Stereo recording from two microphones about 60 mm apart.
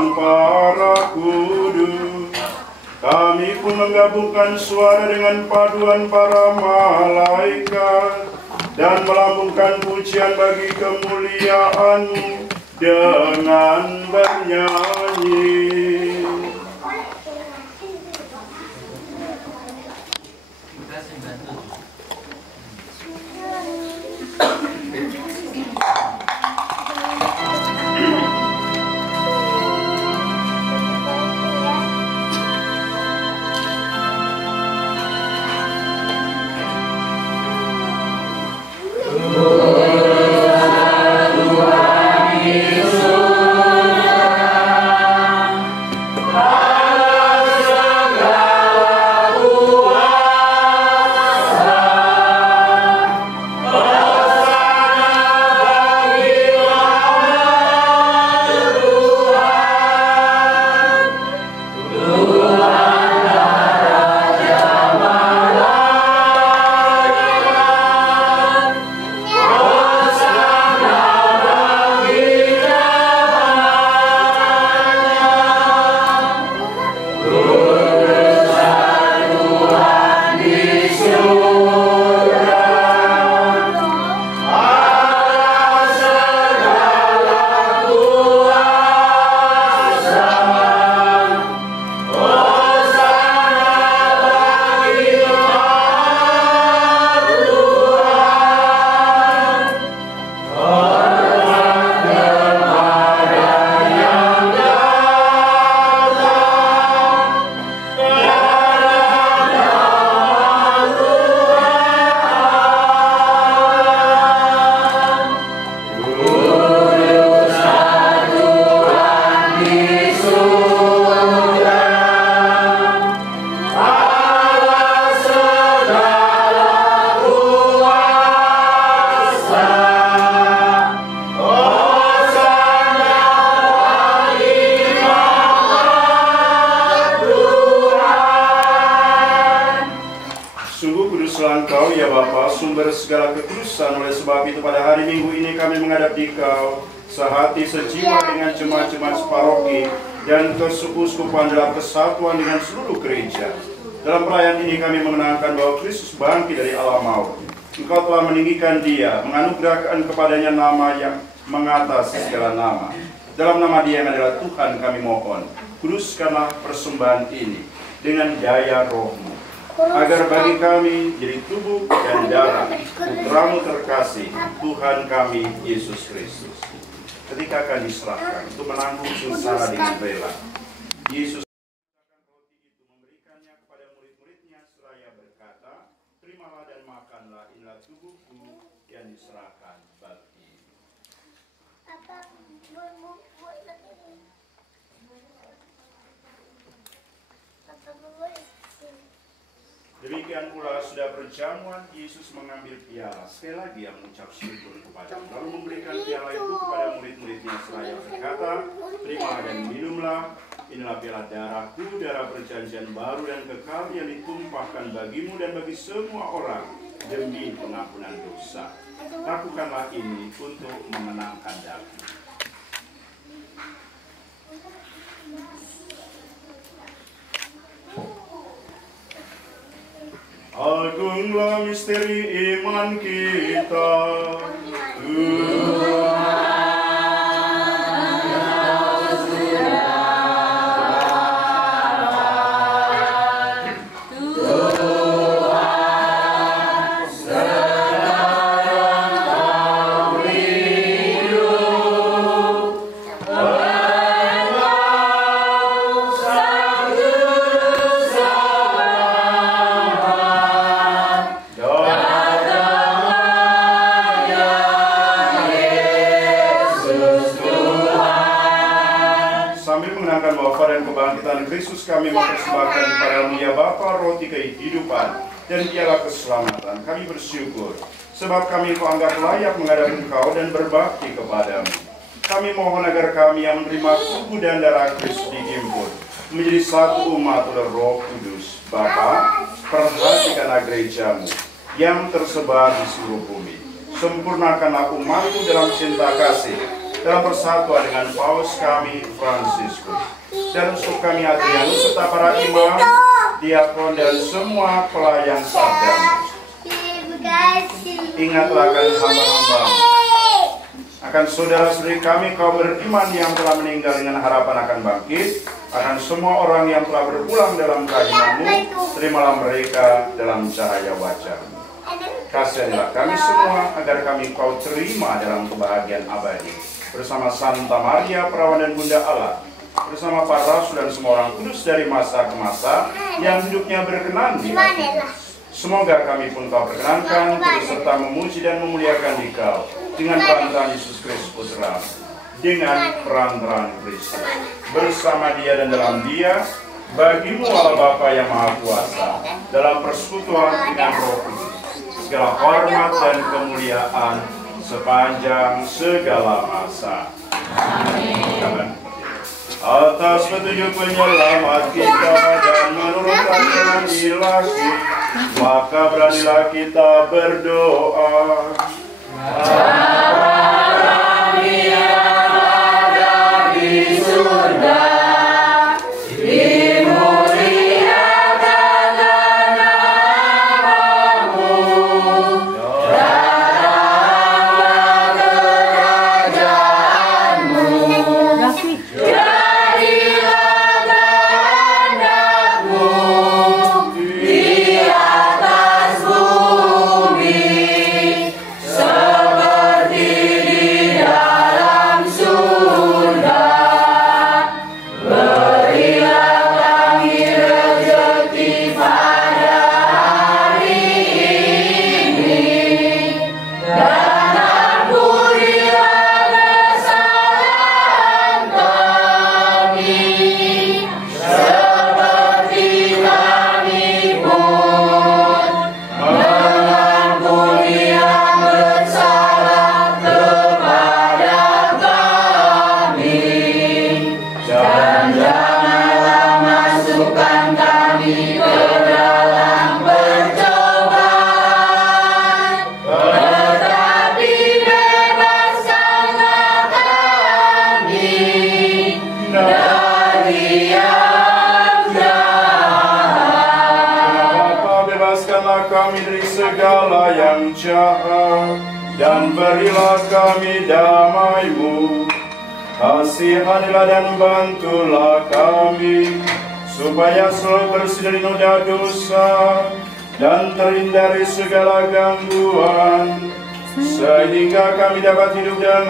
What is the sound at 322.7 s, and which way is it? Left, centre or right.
A man's voice, centre.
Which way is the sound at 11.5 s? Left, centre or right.
Centre.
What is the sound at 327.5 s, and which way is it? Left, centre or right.
A child's voice, centre.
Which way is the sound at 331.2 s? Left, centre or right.
Centre.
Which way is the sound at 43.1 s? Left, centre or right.
Centre.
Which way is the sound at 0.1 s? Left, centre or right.
Centre.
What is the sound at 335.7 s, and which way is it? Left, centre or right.
A man's voice, right.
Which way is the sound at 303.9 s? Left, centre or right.
Centre.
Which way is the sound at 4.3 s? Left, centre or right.
Right.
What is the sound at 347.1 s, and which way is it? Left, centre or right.
A man's voice, centre.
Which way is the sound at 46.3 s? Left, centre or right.
Centre.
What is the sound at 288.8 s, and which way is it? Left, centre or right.
Speech, centre.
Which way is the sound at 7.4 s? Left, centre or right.
Centre.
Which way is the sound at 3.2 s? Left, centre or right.
Right.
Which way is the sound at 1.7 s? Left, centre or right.
Centre.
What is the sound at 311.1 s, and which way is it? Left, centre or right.
A man's voice, centre.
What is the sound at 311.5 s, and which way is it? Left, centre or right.
A man's voice, right.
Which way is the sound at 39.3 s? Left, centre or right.
Centre.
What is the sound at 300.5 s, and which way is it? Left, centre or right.
A man's voice, centre.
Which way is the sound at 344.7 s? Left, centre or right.
Centre.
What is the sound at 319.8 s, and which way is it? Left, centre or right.
A child's voice, centre.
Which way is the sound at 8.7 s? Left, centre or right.
Right.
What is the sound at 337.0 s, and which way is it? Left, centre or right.
A man's voice, centre.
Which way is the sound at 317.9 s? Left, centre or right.
Centre.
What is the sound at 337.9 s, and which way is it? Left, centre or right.
Speech, centre.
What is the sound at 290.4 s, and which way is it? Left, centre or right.
Speech, centre.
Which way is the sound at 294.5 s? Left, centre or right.
Centre.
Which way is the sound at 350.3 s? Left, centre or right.
Centre.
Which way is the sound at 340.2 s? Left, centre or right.
Centre.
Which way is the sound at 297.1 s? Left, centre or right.
Centre.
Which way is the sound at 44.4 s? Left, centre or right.
Centre.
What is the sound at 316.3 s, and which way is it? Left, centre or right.
A man's voice, centre.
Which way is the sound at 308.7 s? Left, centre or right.
Centre.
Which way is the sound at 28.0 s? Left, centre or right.
Centre.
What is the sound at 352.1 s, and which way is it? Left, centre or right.
Speech, centre.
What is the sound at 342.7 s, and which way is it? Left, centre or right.
A man's voice, centre.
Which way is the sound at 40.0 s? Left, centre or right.
Centre.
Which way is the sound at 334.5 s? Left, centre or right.
Centre.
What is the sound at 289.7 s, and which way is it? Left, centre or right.
A child's voice, right.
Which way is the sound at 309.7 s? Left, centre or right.
Centre.